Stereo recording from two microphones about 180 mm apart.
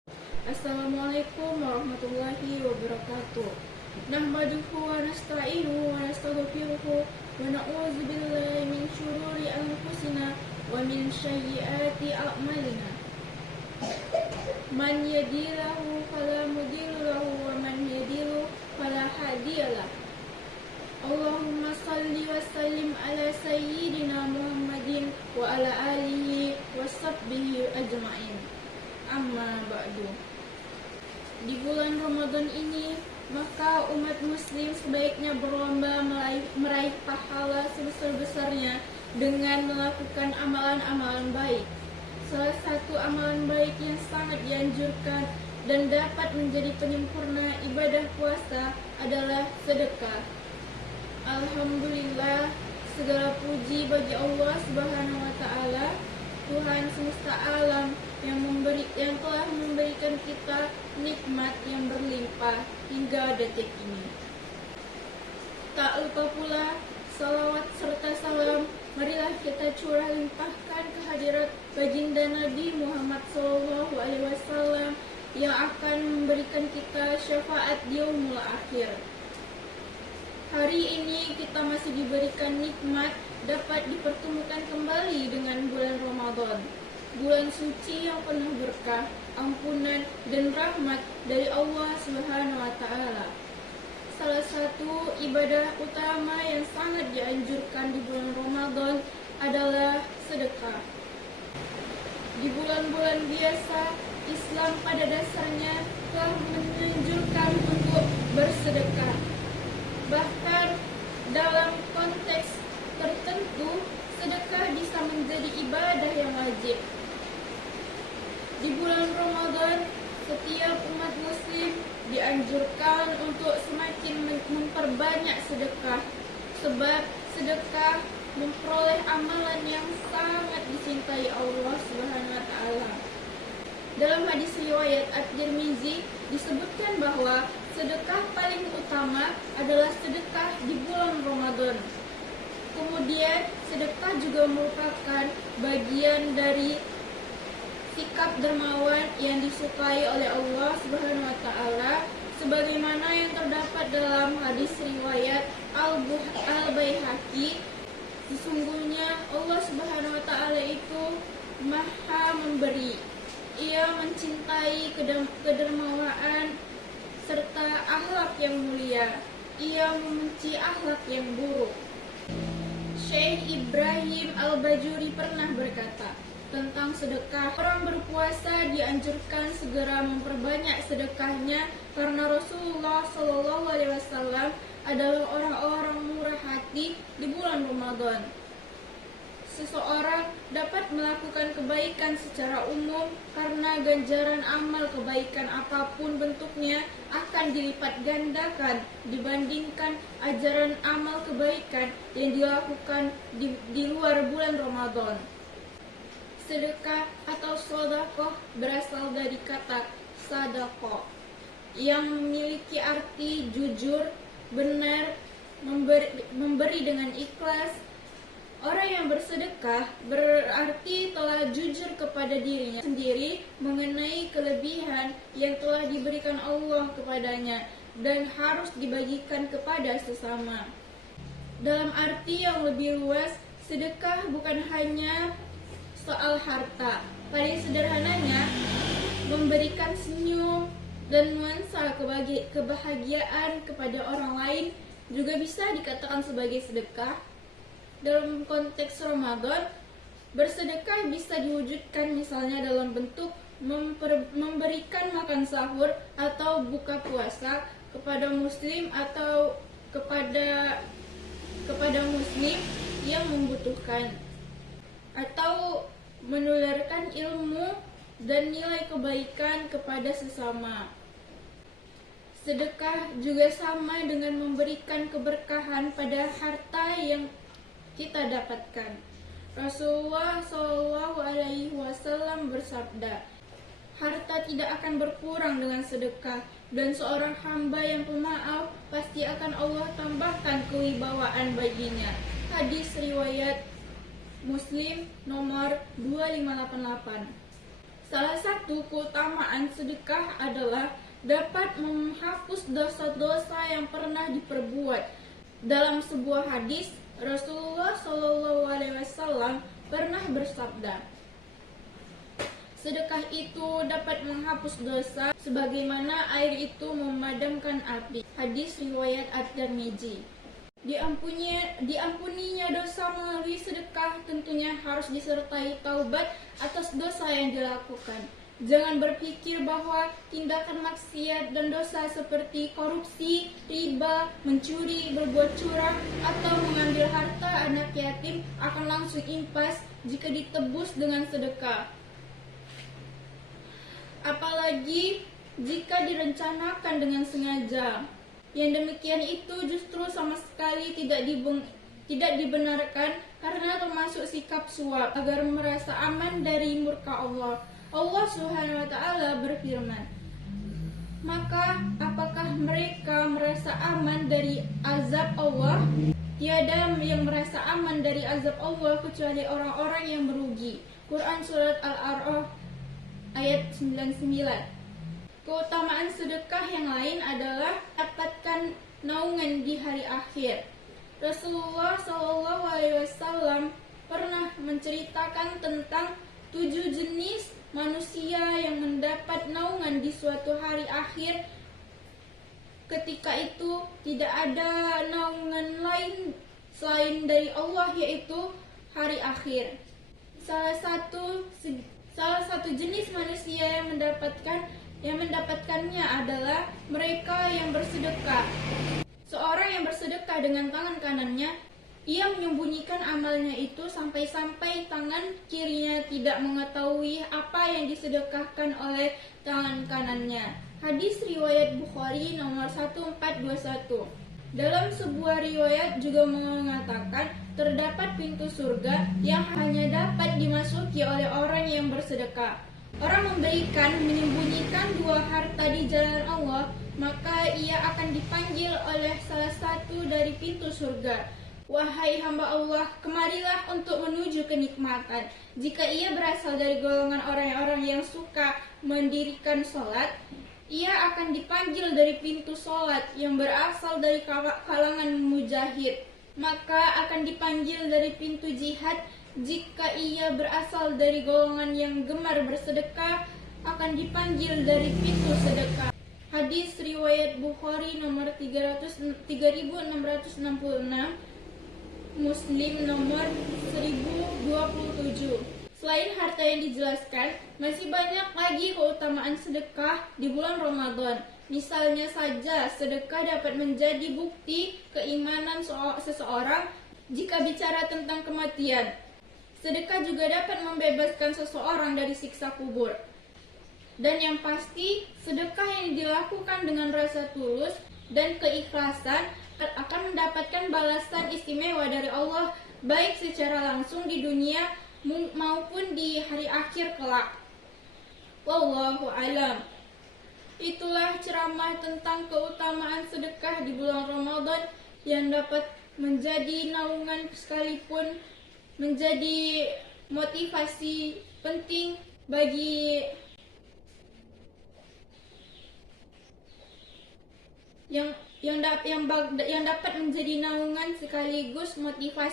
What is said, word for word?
Assalamualaikum warahmatullahi wabarakatuh. Nahmaduhu wa nasta'inuhu wa nastaghfiruhu wa na'udzu billahi min syururi anfusina wa min sayyiati a'malina. Man yahdihillahu fala mudilla lahu wa man yudlil fala hadiya lahu. Allahumma shalli wa sallim ala sayyidina Muhammadin wa ala alihi wa sahbihi ajma'in. Amma ba'du. Di bulan Ramadan ini, maka umat muslim sebaiknya berlomba meraih, meraih pahala sebesar-besarnya dengan melakukan amalan-amalan baik. Salah satu amalan baik yang sangat dianjurkan dan dapat menjadi penyempurna ibadah puasa adalah sedekah. Alhamdulillah, segala puji bagi Allah Subhanahu wa Ta'ala, Tuhan semesta alam yang memberi yang telah memberikan kita nikmat yang berlimpah hingga detik ini. Tak lupa pula salawat serta salam marilah kita curah limpahkan kehadirat baginda Nabi Muhammad shallallahu alaihi wasallam yang akan memberikan kita syafaat di yaumul akhir. Hari ini kita masih diberikan nikmat dapat dipertemukan kembali dengan bulan Ramadan, bulan suci yang penuh berkah, ampunan, dan rahmat dari Allah Subhanahu wa Ta'ala. Salah satu ibadah utama yang sangat dianjurkan di bulan Ramadan adalah sedekah. Di bulan-bulan biasa, Islam pada dasarnya telah menganjurkan untuk bersedekah. Bahkan dalam konteks tertentu, sedekah bisa menjadi ibadah yang wajib. Di bulan Ramadan, setiap umat muslim dianjurkan untuk semakin memperbanyak sedekah, sebab sedekah memperoleh amalan yang sangat dicintai Allah Subhanahu wa Ta'ala. Dalam hadis riwayat At-Tirmizi disebutkan bahwa sedekah paling utama adalah sedekah di bulan Ramadan. Kemudian sedekah juga merupakan bagian dari sikap dermawan yang disukai oleh Allah Subhanahu wa Ta'ala, sebagaimana yang terdapat dalam hadis riwayat Al-Baihaqi. Sesungguhnya Allah Subhanahu wa Ta'ala itu Maha memberi. Ia mencintai kedermawaan serta akhlak yang mulia. Ia membenci akhlak yang buruk. Syekh Ibrahim Al-Bajuri pernah berkata tentang sedekah, orang berpuasa dianjurkan segera memperbanyak sedekahnya karena Rasulullah shallallahu alaihi wasallam adalah orang-orang murah hati di bulan Ramadan. Seseorang dapat melakukan kebaikan secara umum karena ganjaran amal kebaikan apapun bentuknya akan dilipat gandakan dibandingkan ajaran amal kebaikan yang dilakukan di, di luar bulan Ramadan. Sedekah atau sedekah berasal dari kata sadaqah yang memiliki arti jujur, benar, memberi, memberi dengan ikhlas. Orang yang bersedekah berarti telah jujur kepada dirinya sendiri mengenai kelebihan yang telah diberikan Allah kepadanya dan harus dibagikan kepada sesama. Dalam arti yang lebih luas, sedekah bukan hanya soal harta. Paling sederhananya, memberikan senyum dan nuansa kebahagiaan kepada orang lain juga bisa dikatakan sebagai sedekah. Dalam konteks Ramadan, bersedekah bisa diwujudkan misalnya dalam bentuk memper, memberikan makan sahur atau buka puasa kepada muslim atau kepada kepada muslim yang membutuhkan, atau menularkan ilmu dan nilai kebaikan kepada sesama. Sedekah juga sama dengan memberikan keberkahan pada harta yang kita dapatkan. Rasulullah shallallahu alaihi wasallam bersabda, harta tidak akan berkurang dengan sedekah, dan seorang hamba yang pemaaf pasti akan Allah tambahkan kewibawaan baginya. Hadis riwayat Muslim nomor dua lima delapan delapan. Salah satu keutamaan sedekah adalah dapat menghapus dosa-dosa yang pernah diperbuat. Dalam sebuah hadis, Rasulullah shallallahu alaihi wasallam pernah bersabda, sedekah itu dapat menghapus dosa sebagaimana air itu memadamkan api. Hadis riwayat At-Tirmidzi. Diampuni, diampuninya dosa melalui sedekah tentunya harus disertai taubat atas dosa yang dilakukan. Jangan berpikir bahwa tindakan maksiat dan dosa seperti korupsi, riba, mencuri, berbuat curang, atau mengambil harta anak yatim akan langsung impas jika ditebus dengan sedekah. Apalagi jika direncanakan dengan sengaja. Yang demikian itu justru sama sekali tidak dibeng, tidak dibenarkan karena termasuk sikap suap agar merasa aman dari murka Allah. Allah Subhanahu wa taala berfirman, maka apakah mereka merasa aman dari azab Allah? Tiada yang merasa aman dari azab Allah kecuali orang-orang yang merugi. Quran Surat Al-A'raf ayat sembilan puluh sembilan. Keutamaan sedekah yang lain adalah dapatkan naungan di hari akhir. Rasulullah shallallahu alaihi wasallam pernah menceritakan tentang tujuh jenis manusia yang mendapat naungan di suatu hari akhir. Ketika itu tidak ada naungan lain selain dari Allah, yaitu hari akhir. Salah satu salah satu jenis manusia yang mendapatkan yang mendapatkannya adalah mereka yang bersedekah. Seorang yang bersedekah dengan tangan kanannya, ia menyembunyikan amalnya itu sampai-sampai tangan kirinya tidak mengetahui apa yang disedekahkan oleh tangan kanannya. Hadis riwayat Bukhari nomor seribu empat ratus dua puluh satu. Dalam sebuah riwayat juga mengatakan terdapat pintu surga yang hanya dapat dimasuki oleh orang yang bersedekah. Orang memberikan, menyembunyikan dua harta di jalan Allah, maka ia akan dipanggil oleh salah satu dari pintu surga. Wahai hamba Allah, kemarilah untuk menuju kenikmatan. Jika ia berasal dari golongan orang-orang yang suka mendirikan sholat, ia akan dipanggil dari pintu sholat yang berasal dari kalangan mujahid. Maka akan dipanggil dari pintu jihad. Jika ia berasal dari golongan yang gemar bersedekah, akan dipanggil dari pintu sedekah. Hadis riwayat Bukhari nomor tiga ribu enam ratus enam puluh enam, Muslim nomor seribu dua puluh tujuh. Selain harta yang dijelaskan, masih banyak lagi keutamaan sedekah di bulan Ramadan. Misalnya saja, sedekah dapat menjadi bukti keimanan seseorang jika bicara tentang kematian. Sedekah juga dapat membebaskan seseorang dari siksa kubur. Dan yang pasti, sedekah yang dilakukan dengan rasa tulus dan keikhlasan akan mendapatkan balasan istimewa dari Allah, baik secara langsung di dunia maupun di hari akhir kelak. Wallahu a'lam. Itulah ceramah tentang keutamaan sedekah di bulan Ramadan yang dapat menjadi naungan sekalipun menjadi motivasi penting bagi yang yang, yang, yang dapat menjadi naungan sekaligus motivasi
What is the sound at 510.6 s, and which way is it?
Speech, 25° right (ahead or behind).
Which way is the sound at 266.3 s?
25° right (ahead or behind).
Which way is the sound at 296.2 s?
25° right (ahead or behind).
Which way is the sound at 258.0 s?
25° right (ahead or behind).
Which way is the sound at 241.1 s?
25° right (ahead or behind).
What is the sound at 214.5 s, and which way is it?
A woman's voice, 25° right (ahead or behind).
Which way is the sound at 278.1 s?
25° right (ahead or behind).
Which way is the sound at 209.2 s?
25° right (ahead or behind).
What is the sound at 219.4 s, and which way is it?
A woman's voice, 25° right (ahead or behind).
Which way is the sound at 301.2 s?
25° right (ahead or behind).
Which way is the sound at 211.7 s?
25° right (ahead or behind).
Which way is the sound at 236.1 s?
25° right (ahead or behind).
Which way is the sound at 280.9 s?
25° right (ahead or behind).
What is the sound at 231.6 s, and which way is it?
A woman's voice, 25° right (ahead or behind).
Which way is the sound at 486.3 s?
25° right (ahead or behind).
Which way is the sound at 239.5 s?
25° right (ahead or behind).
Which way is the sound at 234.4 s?
25° right (ahead or behind).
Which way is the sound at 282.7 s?
25° right (ahead or behind).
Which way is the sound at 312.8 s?
25° right (ahead or behind).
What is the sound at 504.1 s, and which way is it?
Speech, 25° right (ahead or behind).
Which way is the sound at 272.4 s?
25° right (ahead or behind).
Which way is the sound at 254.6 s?
25° right (ahead or behind).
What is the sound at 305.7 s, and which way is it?
A woman's voice, 25° right (ahead or behind).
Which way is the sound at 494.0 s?
25° right (ahead or behind).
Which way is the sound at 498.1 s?
25° right (ahead or behind).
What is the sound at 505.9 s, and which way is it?
Speech, 25° right (ahead or behind).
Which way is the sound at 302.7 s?
25° right (ahead or behind).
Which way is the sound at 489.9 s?
25° right (ahead or behind).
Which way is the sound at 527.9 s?
20° right (ahead or behind).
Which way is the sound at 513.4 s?
25° right (ahead or behind).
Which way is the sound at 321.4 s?
25° right (ahead or behind).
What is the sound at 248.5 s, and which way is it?
A woman's voice, 25° right (ahead or behind).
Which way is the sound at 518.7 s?
25° right (ahead or behind).